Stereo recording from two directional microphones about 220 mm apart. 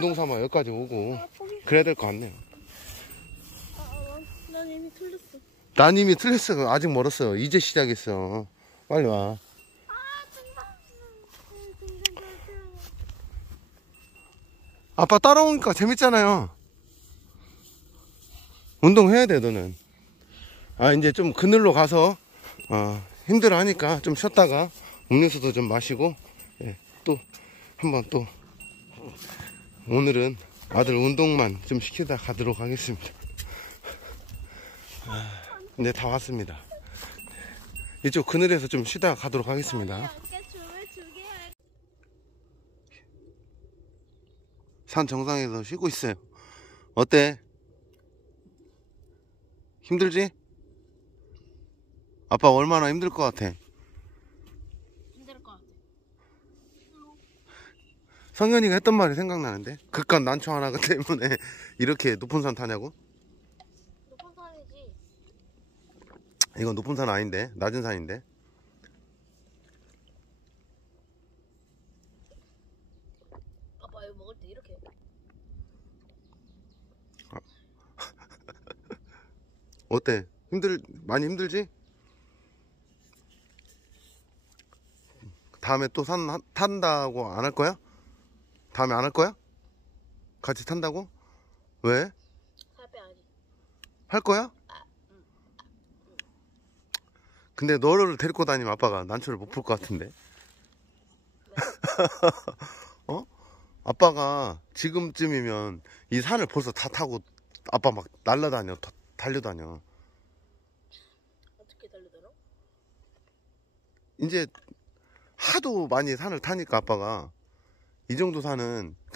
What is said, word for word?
운동삼아 여기까지 오고 아, 그래야 될 것 같네요. 아, 난 이미 틀렸어. 난 이미 틀렸어. 아직 멀었어. 이제 시작했어. 빨리 와. 아빠 따라오니까 재밌잖아요. 운동해야 돼 너는. 아 이제 좀 그늘로 가서 어, 힘들어 하니까 좀 쉬었다가 음료수도 좀 마시고 예, 또 한번 또 오늘은 아들 운동만 좀 시키다 가도록 하겠습니다. 아, 이제 다 왔습니다. 이쪽 그늘에서 좀 쉬다 가도록 하겠습니다. 산 정상에서 쉬고 있어요. 어때? 힘들지? 아빠 얼마나 힘들 것 같아? 힘들 것 같아. 성현이가 했던 말이 생각나는데? 극한 난초 하나 때문에 이렇게 높은 산 타냐고? 높은 산이지. 이건 높은 산 아닌데? 낮은 산인데? 아빠 이거 먹을 때 이렇게 아. 어때? 힘들, 많이 힘들지? 다음에 또 산 탄다고 안 할 거야? 다음에 안 할 거야? 같이 탄다고? 왜? 살 빼야지. 할 거야? 아, 응. 응. 근데 너를 데리고 다니면 아빠가 난초를 못 풀 것 같은데. 어? 아빠가 지금쯤이면 이 산을 벌써 다 타고 아빠 막 날라다녀, 달려다녀. 어떻게 달려다녀? 이제 하도 많이 산을 타니까 아빠가 이 정도 산은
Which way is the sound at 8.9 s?
5° left (ahead or behind).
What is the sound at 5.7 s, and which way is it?
Speech, 25° left (ahead or behind).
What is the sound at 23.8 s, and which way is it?
Speech, 20° left (ahead or behind).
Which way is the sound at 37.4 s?
20° left (ahead or behind).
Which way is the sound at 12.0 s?
30° left (ahead or behind).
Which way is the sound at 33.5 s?
35° left (ahead or behind).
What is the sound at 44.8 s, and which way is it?
Speech, 5° left (ahead or behind).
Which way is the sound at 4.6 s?
55° left (ahead or behind).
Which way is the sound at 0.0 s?
40° left (ahead or behind).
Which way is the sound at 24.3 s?
35° left (ahead or behind).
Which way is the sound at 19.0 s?
Centre (ahead or behind).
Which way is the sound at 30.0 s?
35° left (ahead or behind).